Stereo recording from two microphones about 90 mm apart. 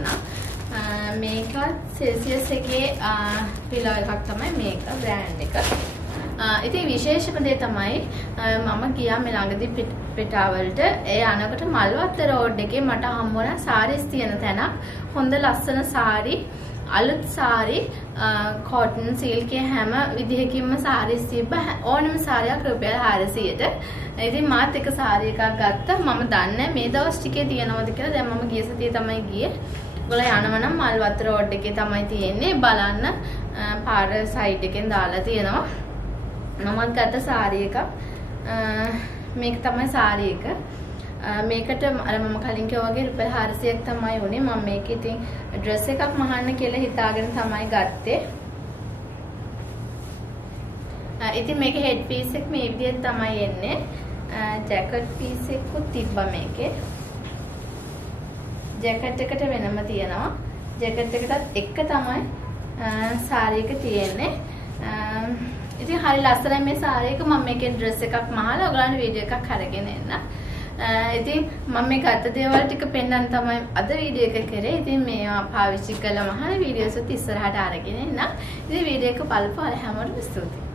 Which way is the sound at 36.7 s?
10° left (ahead or behind).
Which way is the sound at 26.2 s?
Centre (ahead or behind).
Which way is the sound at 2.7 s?
15° left (ahead or behind).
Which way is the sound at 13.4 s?
10° left (ahead or behind).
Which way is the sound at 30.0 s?
15° left (ahead or behind).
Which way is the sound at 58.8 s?
15° left (ahead or behind).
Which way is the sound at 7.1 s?
15° left (ahead or behind).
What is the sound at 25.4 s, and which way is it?
A woman's voice, 15° right (ahead or behind).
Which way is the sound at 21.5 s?
15° left (ahead or behind).